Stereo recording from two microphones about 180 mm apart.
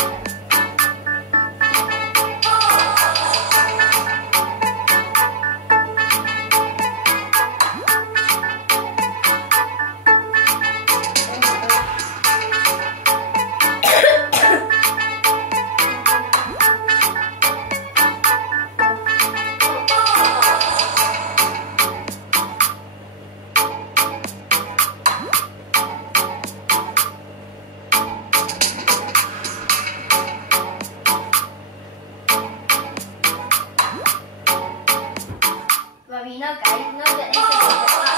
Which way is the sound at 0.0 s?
40° right (ahead or behind).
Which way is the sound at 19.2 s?
45° right (ahead or behind).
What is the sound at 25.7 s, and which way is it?
Music, 45° right (ahead or behind).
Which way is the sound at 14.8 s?
45° right (ahead or behind).